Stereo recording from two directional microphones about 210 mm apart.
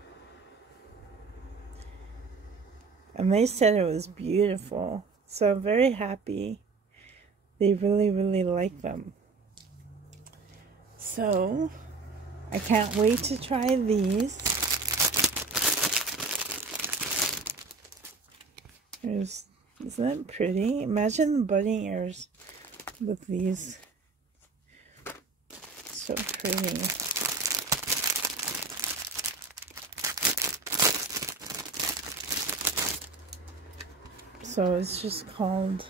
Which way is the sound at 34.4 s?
35° right (ahead or behind).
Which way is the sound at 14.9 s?
15° right (ahead or behind).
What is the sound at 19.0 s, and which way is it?
Speech, 35° right (ahead or behind).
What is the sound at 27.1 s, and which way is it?
Crumpling, 15° right (ahead or behind).